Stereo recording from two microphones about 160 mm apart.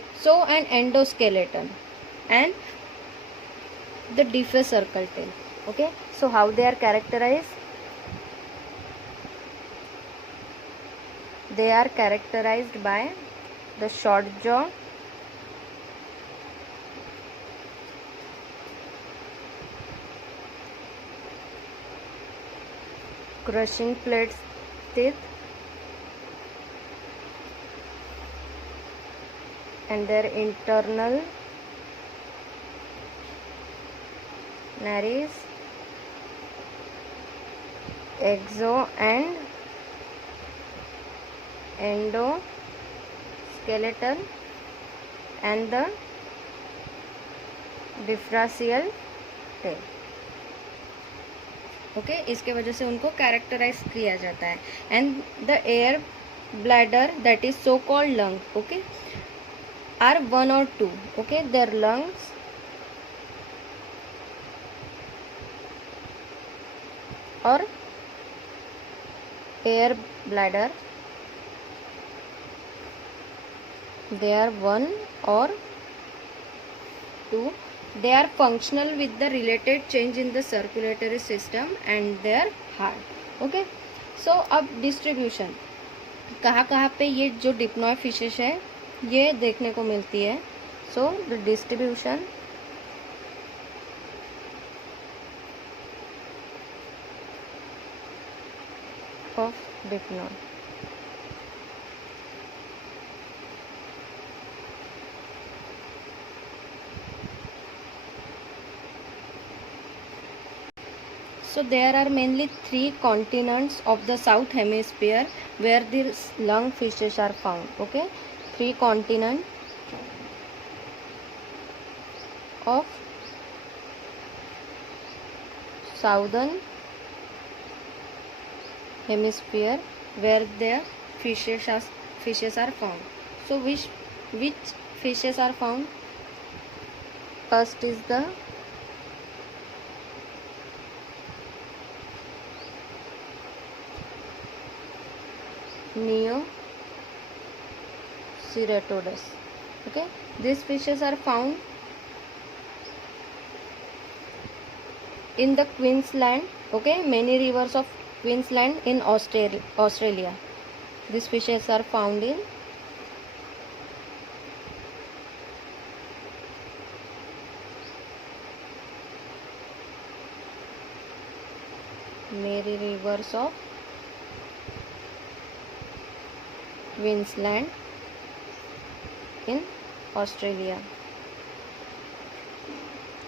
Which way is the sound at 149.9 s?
30° right (ahead or behind).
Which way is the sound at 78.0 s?
30° right (ahead or behind).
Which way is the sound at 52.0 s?
50° right (ahead or behind).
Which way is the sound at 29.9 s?
15° right (ahead or behind).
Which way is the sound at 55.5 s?
45° right (ahead or behind).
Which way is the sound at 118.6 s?
25° right (ahead or behind).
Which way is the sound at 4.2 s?
40° right (ahead or behind).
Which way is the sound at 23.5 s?
15° right (ahead or behind).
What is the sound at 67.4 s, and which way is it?
Speech, 20° right (ahead or behind).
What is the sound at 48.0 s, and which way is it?
Speech, 15° right (ahead or behind).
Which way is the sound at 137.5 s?
20° right (ahead or behind).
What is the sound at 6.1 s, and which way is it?
Speech, 15° right (ahead or behind).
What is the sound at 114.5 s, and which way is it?
Speech, 40° right (ahead or behind).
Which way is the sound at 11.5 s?
20° right (ahead or behind).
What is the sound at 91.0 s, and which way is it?
Speech, 20° right (ahead or behind).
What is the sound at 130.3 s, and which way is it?
Speech, 40° right (ahead or behind).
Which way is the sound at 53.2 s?
70° right (ahead or behind).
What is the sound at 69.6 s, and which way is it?
Speech, 25° right (ahead or behind).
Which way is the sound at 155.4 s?
30° right (ahead or behind).